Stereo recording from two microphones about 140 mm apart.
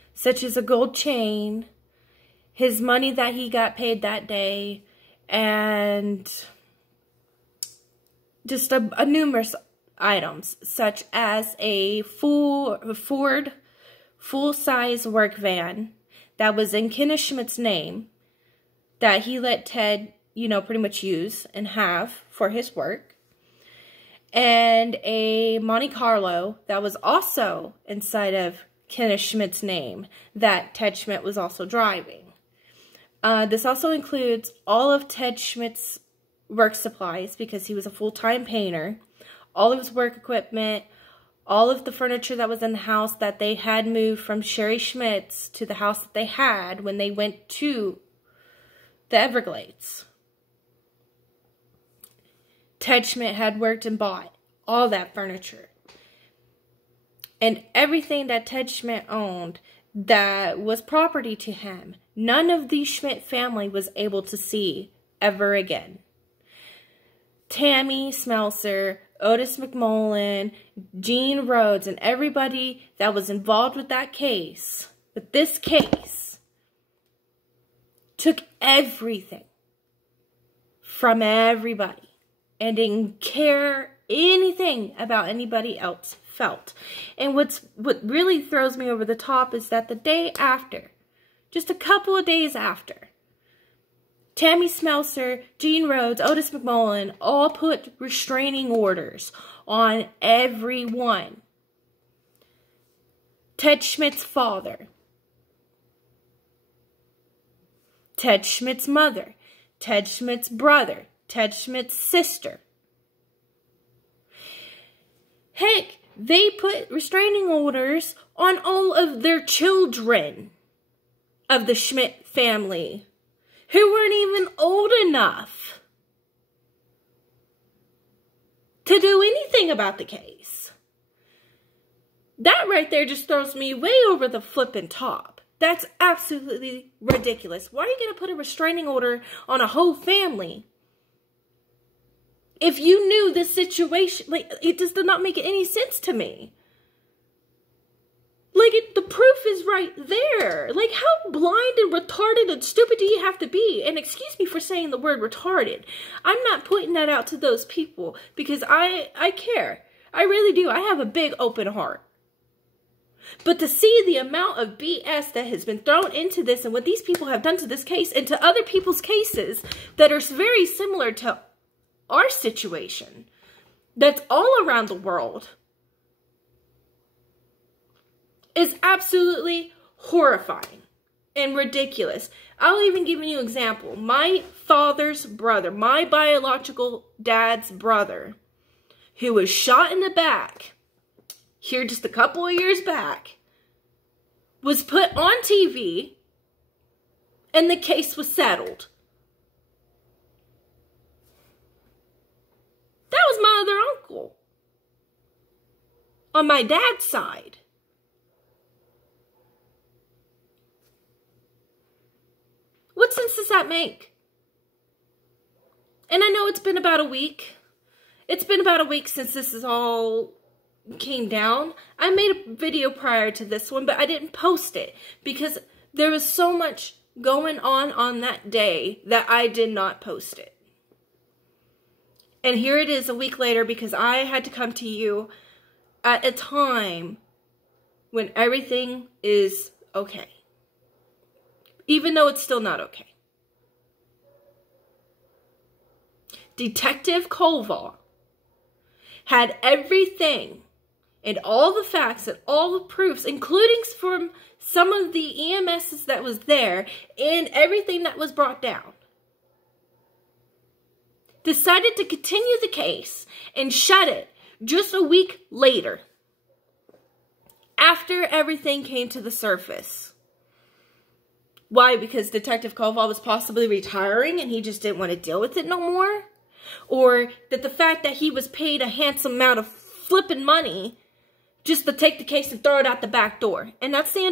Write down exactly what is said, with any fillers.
such as a gold chain, his money that he got paid that day, and just a, a numerous items, such as a full Ford full-size work van that was in Kenneth Schmidt's name that he let Ted, you know, pretty much use and have for his work. And a Monte Carlo that was also inside of Kenneth Schmidt's name that Ted Schmidt was also driving. Uh, this also includes all of Ted Schmidt's work supplies because he was a full-time painter, all of his work equipment, all of the furniture that was in the house that they had moved from Sherry Schmidt's to the house that they had when they went to the Everglades. Ted Schmidt had worked and bought all that furniture. And everything that Ted Schmidt owned that was property to him, none of the Schmidt family was able to see ever again. Tammy Smelser, Otis McMullen, Gene Rhodes, and everybody that was involved with that case, with this case, took everything from everybody and didn't care anything about anybody else felt. And what's what really throws me over the top is that the day after, just a couple of days after, Tammy Smelser, Gene Rhodes, Otis McMullen all put restraining orders on everyone. Ted Schmidt's father, Ted Schmidt's mother, Ted Schmidt's brother, Ted Schmidt's sister. Heck, they put restraining orders on all of their children of the Schmidt family who weren't even old enough to do anything about the case. That right there just throws me way over the flippin' top. That's absolutely ridiculous. Why are you going to put a restraining order on a whole family if you knew this situation? Like, it just did not make any sense to me. Like, it, the proof is right there. Like, how blind and retarded and stupid do you have to be? And excuse me for saying the word retarded. I'm not putting that out to those people because I, I care. I really do. I have a big open heart. But to see the amount of B S that has been thrown into this and what these people have done to this case and to other people's cases that are very similar to our situation, that's all around the world, is absolutely horrifying and ridiculous. I'll even give you an example. My father's brother, my biological dad's brother, who was shot in the back here just a couple of years back, was put on T V and the case was settled. That was my other uncle on my dad's side. What sense does that make? And I know it's been about a week. It's been about a week since this is all came down. I made a video prior to this one, but I didn't post it because there was so much going on on that day that I did not post it. And here it is a week later because I had to come to you at a time when everything is okay. Even though it's still not okay. Detective Koval had everything and all the facts and all the proofs, including from some of the E M Ss that was there and everything that was brought down. Decided to continue the case and shut it just a week later, after everything came to the surface. Why? Because Detective Koval was possibly retiring and he just didn't want to deal with it no more? Or that the fact that he was paid a handsome amount of flipping money just to take the case and throw it out the back door. And that's the end.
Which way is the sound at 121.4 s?
15° left (ahead or behind).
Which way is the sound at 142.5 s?
20° left (ahead or behind).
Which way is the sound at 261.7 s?
10° left (ahead or behind).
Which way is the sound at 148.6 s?
10° left (ahead or behind).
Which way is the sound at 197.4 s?
10° left (ahead or behind).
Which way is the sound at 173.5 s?
10° left (ahead or behind).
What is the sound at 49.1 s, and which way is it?
Speech, 15° left (ahead or behind).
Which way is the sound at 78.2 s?
15° left (ahead or behind).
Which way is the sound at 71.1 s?
15° left (ahead or behind).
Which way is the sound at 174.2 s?
10° left (ahead or behind).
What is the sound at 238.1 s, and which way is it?
A woman's voice, 10° left (ahead or behind).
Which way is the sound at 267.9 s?
15° left (ahead or behind).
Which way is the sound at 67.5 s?
15° left (ahead or behind).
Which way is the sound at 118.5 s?
20° left (ahead or behind).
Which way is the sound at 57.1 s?
15° left (ahead or behind).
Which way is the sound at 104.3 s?
15° left (ahead or behind).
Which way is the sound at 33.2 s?
15° left (ahead or behind).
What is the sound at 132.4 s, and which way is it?
A woman's voice, 15° left (ahead or behind).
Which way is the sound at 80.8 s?
15° left (ahead or behind).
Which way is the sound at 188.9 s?
10° left (ahead or behind).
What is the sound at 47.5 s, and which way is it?
Speech, 10° left (ahead or behind).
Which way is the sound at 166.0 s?
10° left (ahead or behind).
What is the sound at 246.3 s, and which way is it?
A woman's voice, 10° left (ahead or behind).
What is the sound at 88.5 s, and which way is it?
A woman's voice, 15° left (ahead or behind).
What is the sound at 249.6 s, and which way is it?
A woman's voice, 10° left (ahead or behind).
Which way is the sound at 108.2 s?
15° left (ahead or behind).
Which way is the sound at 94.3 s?
15° left (ahead or behind).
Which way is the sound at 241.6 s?
10° left (ahead or behind).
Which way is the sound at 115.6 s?
15° left (ahead or behind).